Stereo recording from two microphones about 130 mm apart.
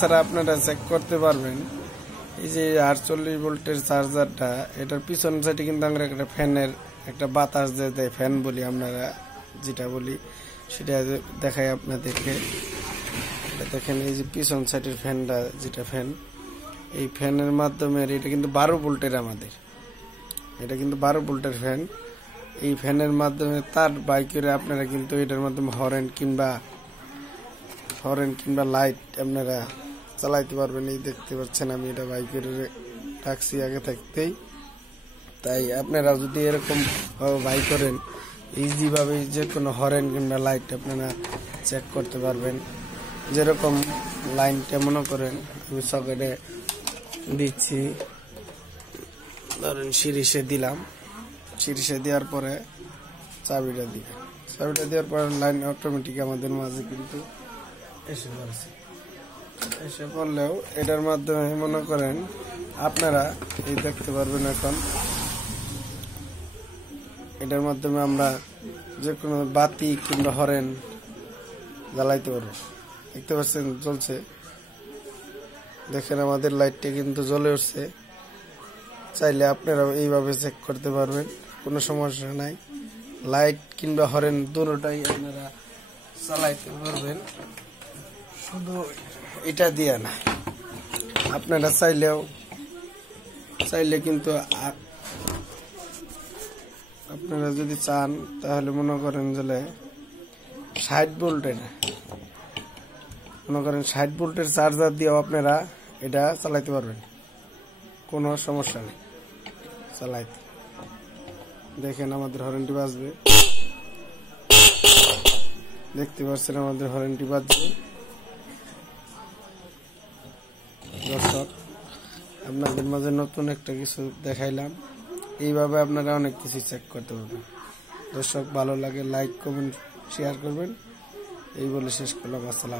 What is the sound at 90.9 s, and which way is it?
Speech, 5° left (ahead or behind).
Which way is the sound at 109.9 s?
10° left (ahead or behind).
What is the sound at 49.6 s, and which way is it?
Speech, 10° right (ahead or behind).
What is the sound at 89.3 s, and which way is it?
A man's voice, 5° left (ahead or behind).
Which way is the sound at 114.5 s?
Centre (ahead or behind).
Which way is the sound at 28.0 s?
5° left (ahead or behind).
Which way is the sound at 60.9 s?
15° left (ahead or behind).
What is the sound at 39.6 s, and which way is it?
A man's voice, 5° left (ahead or behind).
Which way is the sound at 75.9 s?
10° left (ahead or behind).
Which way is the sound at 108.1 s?
15° left (ahead or behind).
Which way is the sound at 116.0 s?
5° left (ahead or behind).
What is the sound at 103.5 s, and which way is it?
A man's voice, 10° left (ahead or behind).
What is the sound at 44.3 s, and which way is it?
Speech, 5° left (ahead or behind).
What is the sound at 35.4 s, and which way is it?
A man's voice, 5° left (ahead or behind).